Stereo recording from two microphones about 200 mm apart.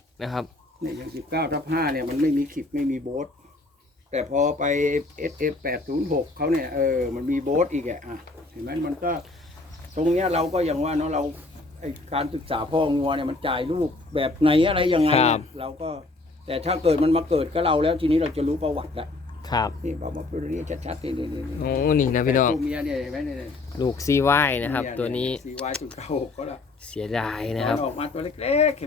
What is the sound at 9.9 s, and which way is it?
Speech, 35° right (ahead or behind).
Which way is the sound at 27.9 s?
30° left (ahead or behind).